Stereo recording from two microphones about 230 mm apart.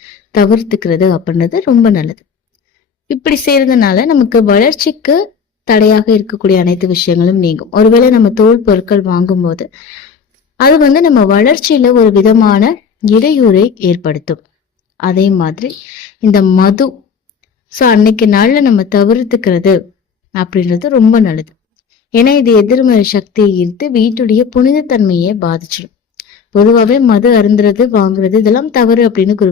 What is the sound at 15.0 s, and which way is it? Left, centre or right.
A woman's voice, left.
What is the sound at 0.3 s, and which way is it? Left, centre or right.
Speech, left.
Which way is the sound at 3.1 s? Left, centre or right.
Left.